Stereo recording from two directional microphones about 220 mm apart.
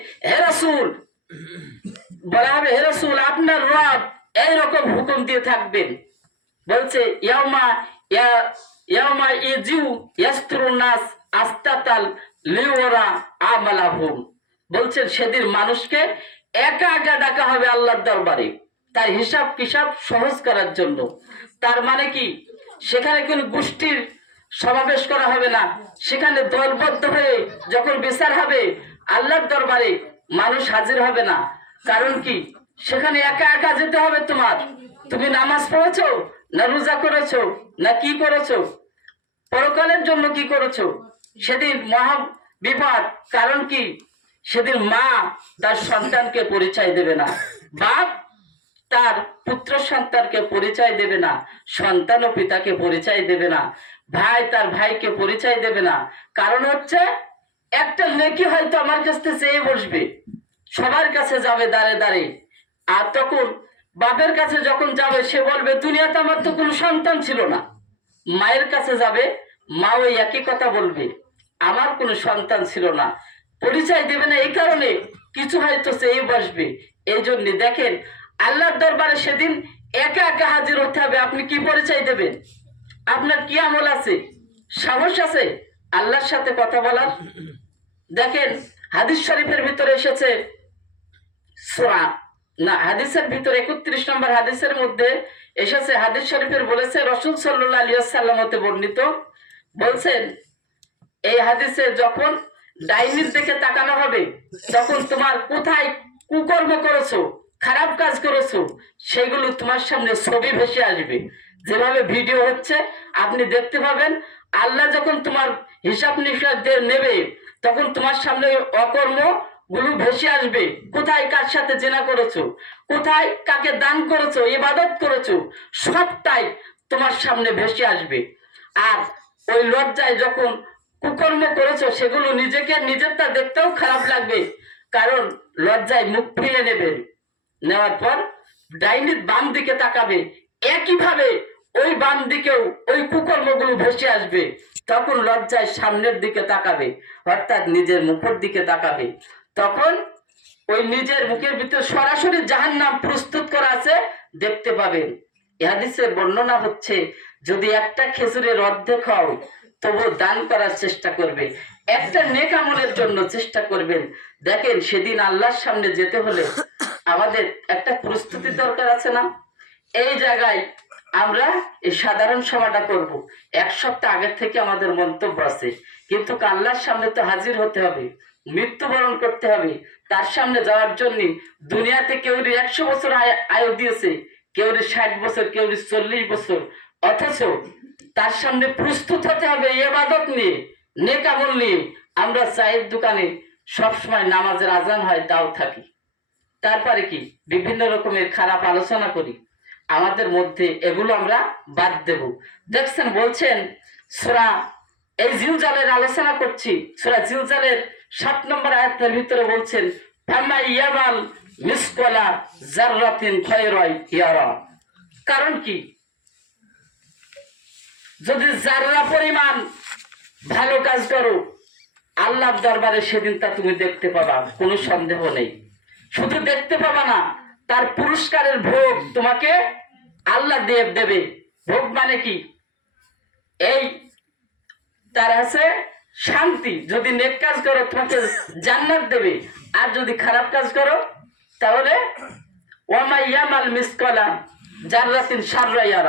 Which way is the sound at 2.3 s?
45° left (ahead or behind).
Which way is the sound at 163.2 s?
10° right (ahead or behind).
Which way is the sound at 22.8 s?
45° left (ahead or behind).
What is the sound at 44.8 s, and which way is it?
Speech, 45° left (ahead or behind).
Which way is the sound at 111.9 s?
50° left (ahead or behind).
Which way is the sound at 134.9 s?
50° left (ahead or behind).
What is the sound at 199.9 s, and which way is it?
Speech, 40° left (ahead or behind).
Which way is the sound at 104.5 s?
35° right (ahead or behind).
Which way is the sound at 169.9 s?
40° left (ahead or behind).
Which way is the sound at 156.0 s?
40° left (ahead or behind).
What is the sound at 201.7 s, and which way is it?
Speech, 40° left (ahead or behind).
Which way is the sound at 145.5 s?
45° left (ahead or behind).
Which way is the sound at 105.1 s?
50° left (ahead or behind).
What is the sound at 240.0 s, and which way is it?
Speech, 40° left (ahead or behind).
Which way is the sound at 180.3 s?
35° left (ahead or behind).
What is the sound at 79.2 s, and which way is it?
A woman's voice, 45° left (ahead or behind).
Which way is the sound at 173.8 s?
35° left (ahead or behind).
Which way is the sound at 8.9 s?
45° left (ahead or behind).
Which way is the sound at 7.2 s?
50° left (ahead or behind).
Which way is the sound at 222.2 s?
40° left (ahead or behind).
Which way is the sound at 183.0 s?
35° left (ahead or behind).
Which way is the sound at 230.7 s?
40° left (ahead or behind).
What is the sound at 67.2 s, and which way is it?
A woman's voice, 50° left (ahead or behind).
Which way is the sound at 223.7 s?
40° left (ahead or behind).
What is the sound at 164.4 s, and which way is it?
Speech, 35° left (ahead or behind).